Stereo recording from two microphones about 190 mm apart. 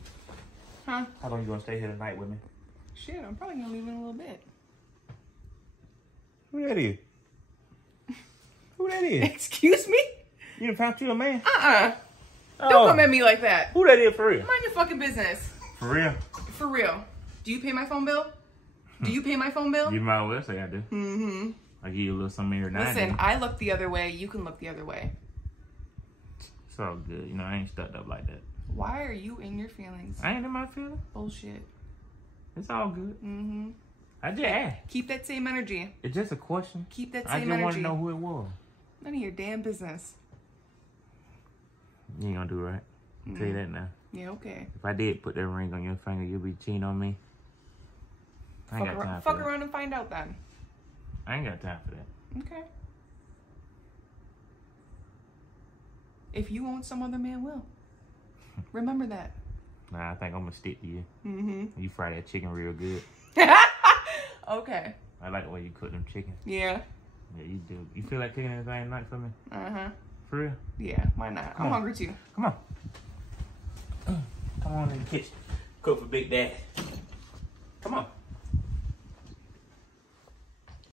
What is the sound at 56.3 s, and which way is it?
A woman's voice, centre (ahead or behind).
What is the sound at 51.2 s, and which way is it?
Speech, 10° left (ahead or behind).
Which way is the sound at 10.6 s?
15° left (ahead or behind).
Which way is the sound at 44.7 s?
15° left (ahead or behind).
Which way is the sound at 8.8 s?
10° left (ahead or behind).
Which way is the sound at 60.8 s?
15° left (ahead or behind).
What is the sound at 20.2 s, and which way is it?
Speech, 15° left (ahead or behind).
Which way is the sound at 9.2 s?
Centre (ahead or behind).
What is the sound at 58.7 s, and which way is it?
A woman's voice, centre (ahead or behind).